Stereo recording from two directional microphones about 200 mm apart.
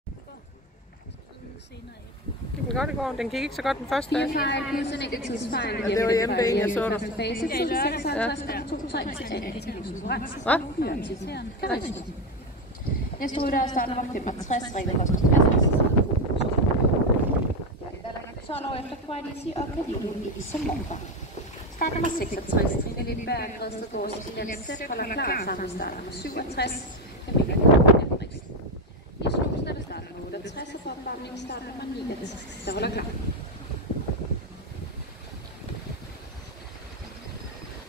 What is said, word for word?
Det kan godt i går. Den gik ikke så godt den første dag. Ja, det var hjemme, jeg så dig. Ja. Hvad? Næste rytter er startnummer femogtres, Rikke Hospital. tolv år efter Quality og Kalino i Samorfer. Start nummer seksogtres, Trine Lindberg, Gredstedgaard, Cecilia Sæt holder klar sammen med start nummer syvogtres, Camilla Henriksen. I Slugstad er start nummer otteogtres og for opvarmning start nummer niogtres, der holder klar.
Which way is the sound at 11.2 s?
55° left (ahead or behind).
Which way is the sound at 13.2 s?
45° left (ahead or behind).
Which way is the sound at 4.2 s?
55° left (ahead or behind).